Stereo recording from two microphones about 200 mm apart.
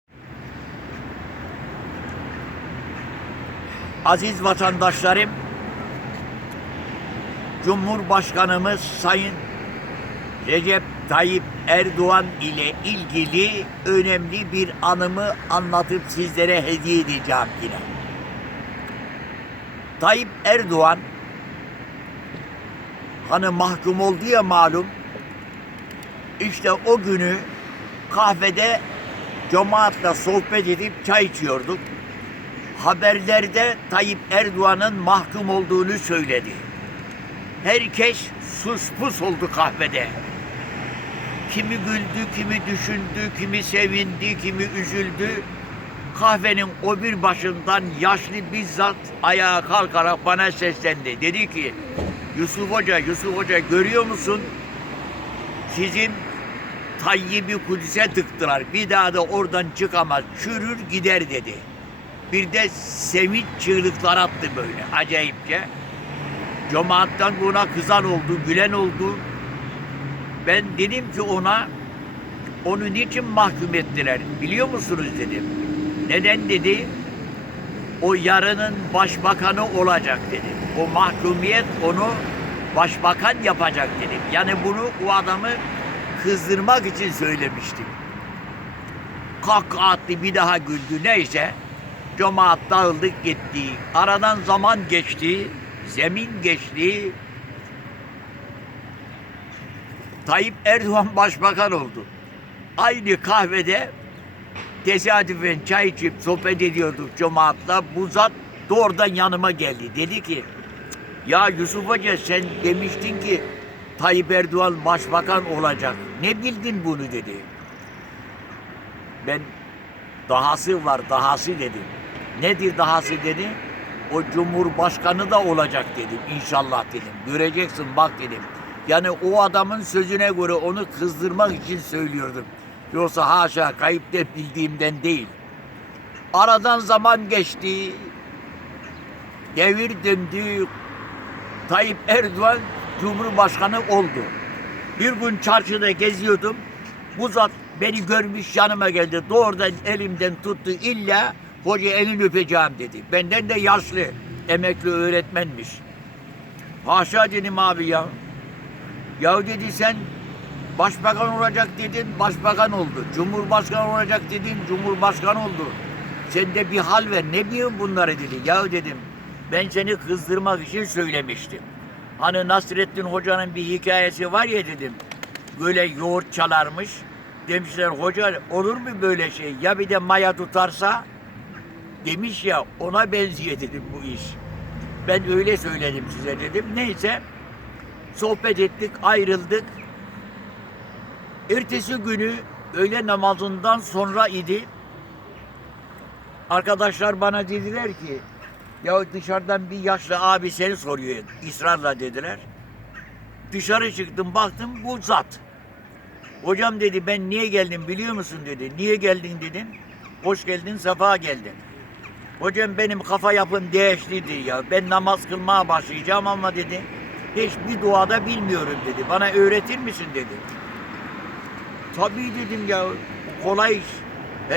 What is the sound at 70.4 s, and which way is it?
Speech, 10° left (ahead or behind).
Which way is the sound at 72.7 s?
10° left (ahead or behind).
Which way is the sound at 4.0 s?
10° left (ahead or behind).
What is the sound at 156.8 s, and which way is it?
A man's voice, 10° left (ahead or behind).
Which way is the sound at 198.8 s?
15° left (ahead or behind).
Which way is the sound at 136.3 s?
15° left (ahead or behind).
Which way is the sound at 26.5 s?
10° left (ahead or behind).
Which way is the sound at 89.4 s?
10° left (ahead or behind).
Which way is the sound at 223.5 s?
10° left (ahead or behind).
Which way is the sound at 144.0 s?
50° right (ahead or behind).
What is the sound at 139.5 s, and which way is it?
A man's voice, 15° left (ahead or behind).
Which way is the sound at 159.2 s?
15° left (ahead or behind).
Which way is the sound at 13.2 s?
10° left (ahead or behind).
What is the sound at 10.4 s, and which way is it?
Speech, 10° left (ahead or behind).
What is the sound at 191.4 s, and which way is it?
A man's voice, 15° left (ahead or behind).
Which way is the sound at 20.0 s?
10° left (ahead or behind).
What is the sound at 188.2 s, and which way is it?
A man's voice, 15° left (ahead or behind).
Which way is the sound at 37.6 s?
10° left (ahead or behind).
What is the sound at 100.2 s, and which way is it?
A man's voice, 10° left (ahead or behind).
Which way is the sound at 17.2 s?
15° left (ahead or behind).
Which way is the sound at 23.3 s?
15° left (ahead or behind).